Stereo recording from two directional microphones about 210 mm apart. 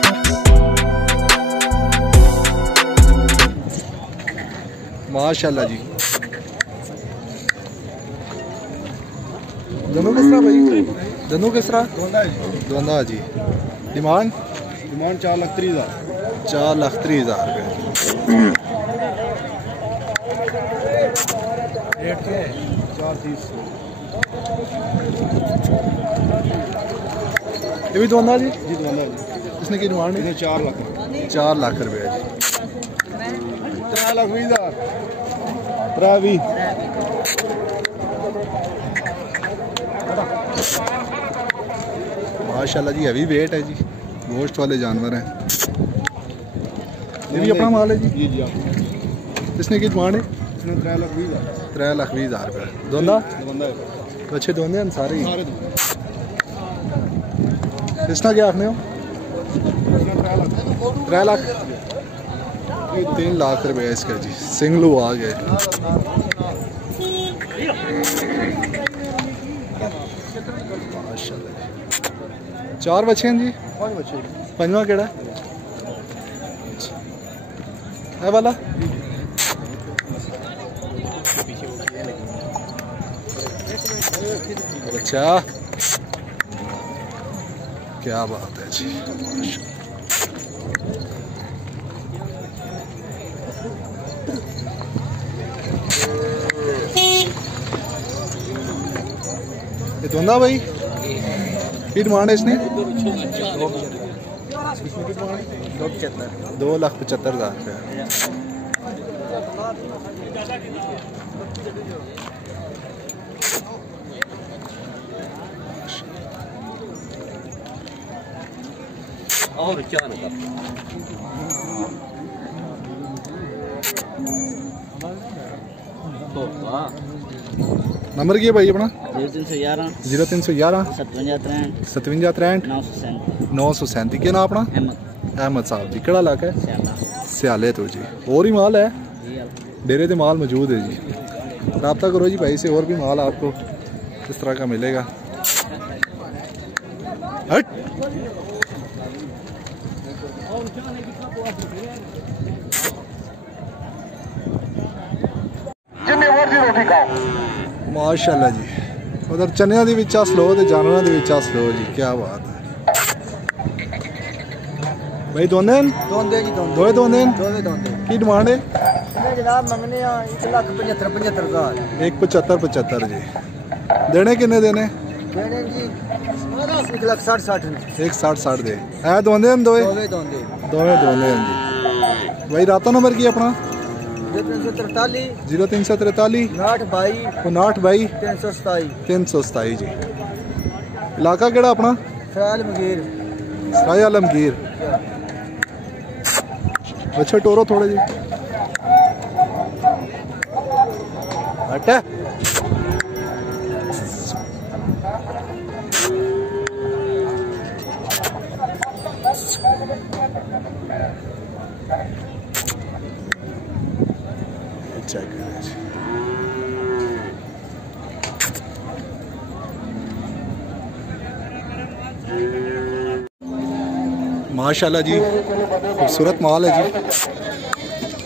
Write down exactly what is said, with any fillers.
माशाल्लाह जी। दोनों किस तरह भाई? दोनों किस तरह? दोनों जी। डिमांड डिमांड चार लाख तीस हज़ार चार लाख तीस हज़ार रुपये। चार तीस ये भी दोनों जी? जी दोनों जी। इसने की डिमांड है? चार लाख चार लाख रुपये जी। त्रै लाख बीस हज़ार त्रै भी माशाल्लाह जी। हैवी वेट है जी, गोश्त वाले जानवर हैं। ये भी अपना माल है जी? जी जी आप। इसने की डिमांड है? इसने त्रै लाख बीस हज़ार त्रै लाख बीस हज़ार रुपये। दोंदा तो अच्छे दोंदे हैं सारे ही? इसना क्या आखने हो? त्रै लाख तीन लाख रुपये इसका जी। सिंगलू आ गए। माशाल्लाह। चार बच्चे हैं जी? पाँच बच्चे। पंजवा केड़ा है वाला? अच्छा क्या बात है जी। ये दोंदा भाई की डिमांड है इसने? दो लाख पचहत्तर हज़ार रुपये। और क्या नंबर की है भाई अपना? जीरो तीन सौ ग्यारह जीरो तीन सौ ग्यारह सतवंजा तरैंठ सतवंजा तरैंठ नौ सौ सैंती नौ सौ सैंती। क्या नाम अपना? अहमद अहमद साहब जी। केड़ा इलाका है? स्याले तो जी। और ही माल है डेरे से माल मौजूद है जी। रब्ता करो जी भाई से, और भी माल आपको इस तरह का मिलेगा। हट माशाल्लाह जी। उधर चनिया दी विच स्लो ते जानवरां दी विच स्लो जी। क्या बात है भाई। दोंदे दोंदे जी दोंदे दोंदे दोंदे दोंदे। की डिमांड है? जनाब मंगने आ एक लाख पचहत्तर पचहत्तर हज़ार। एक पचहत्तर पचहत्तर जी। देने किन्ने देने? देने जी एक लाख साठ साठ ने। एक साठ साठ दे है दोंदे दो दोवे दोंदे दोवे दोंदे जी। भाई राता नंबर की अपना? जीरो तीन सौ तरतालीस जीरो तीन सौ तरतालीस उनाठ बाई उनाठ बाई तीन सौ सताई तीन सौ सताई जी। इलाका केड़ा अपना? सराय आलमगीर सराय आलमगीर। अच्छा टोरो थोड़े जी। हट चेक माशाल्लाह जी। खूबसूरत माल है जी।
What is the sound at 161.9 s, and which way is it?
Speech, centre (ahead or behind).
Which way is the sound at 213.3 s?
Centre (ahead or behind).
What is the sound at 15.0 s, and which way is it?
Speech, 50° left (ahead or behind).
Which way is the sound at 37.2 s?
10° right (ahead or behind).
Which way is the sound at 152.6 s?
Centre (ahead or behind).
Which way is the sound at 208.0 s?
5° right (ahead or behind).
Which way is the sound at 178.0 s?
Centre (ahead or behind).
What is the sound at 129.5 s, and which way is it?
Speech, 35° right (ahead or behind).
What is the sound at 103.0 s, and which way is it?
Speech, 35° left (ahead or behind).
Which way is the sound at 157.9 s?
Centre (ahead or behind).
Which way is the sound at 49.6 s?
Centre (ahead or behind).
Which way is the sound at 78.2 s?
5° right (ahead or behind).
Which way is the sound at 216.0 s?
35° right (ahead or behind).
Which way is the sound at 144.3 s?
5° left (ahead or behind).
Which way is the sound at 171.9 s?
Centre (ahead or behind).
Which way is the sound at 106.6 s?
5° right (ahead or behind).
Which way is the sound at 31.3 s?
10° left (ahead or behind).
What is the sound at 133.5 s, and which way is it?
Speech, 5° right (ahead or behind).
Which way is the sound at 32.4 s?
Centre (ahead or behind).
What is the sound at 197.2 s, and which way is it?
Speech, 5° right (ahead or behind).